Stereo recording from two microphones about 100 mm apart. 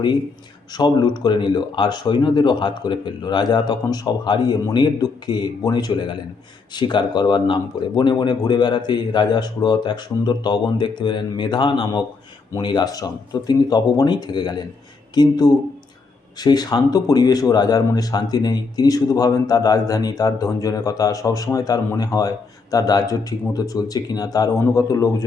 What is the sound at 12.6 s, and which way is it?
Speech, 45° left (ahead or behind).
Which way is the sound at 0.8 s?
45° left (ahead or behind).